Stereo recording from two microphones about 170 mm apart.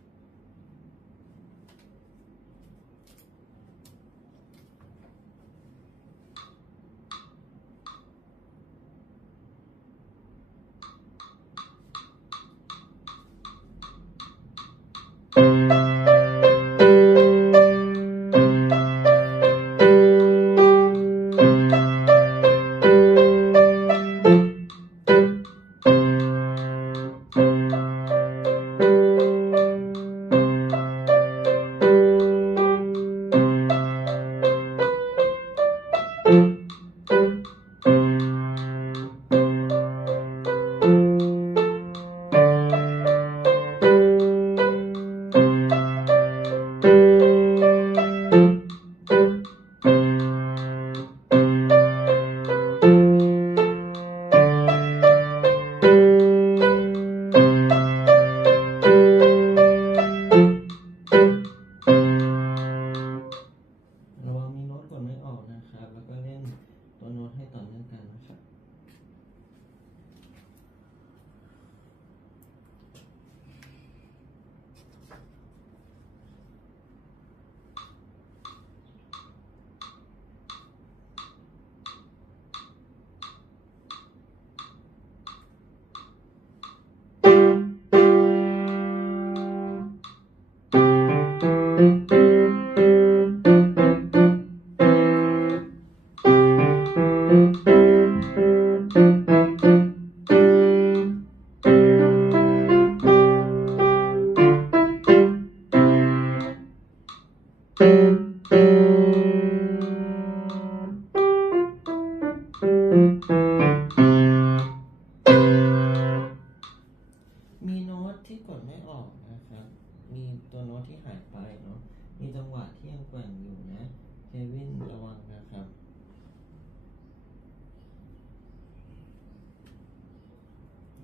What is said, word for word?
มีโน้ตที่กดไม่ออกนะครับมีตัวโน้ตที่หายไปเนาะมีจังหวะที่ยังแกว่งอยู่นะเควินระวังนะครับ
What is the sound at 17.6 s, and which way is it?
Music, centre (ahead or behind).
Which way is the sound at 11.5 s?
30° left (ahead or behind).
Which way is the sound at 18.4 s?
25° right (ahead or behind).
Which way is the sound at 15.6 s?
20° right (ahead or behind).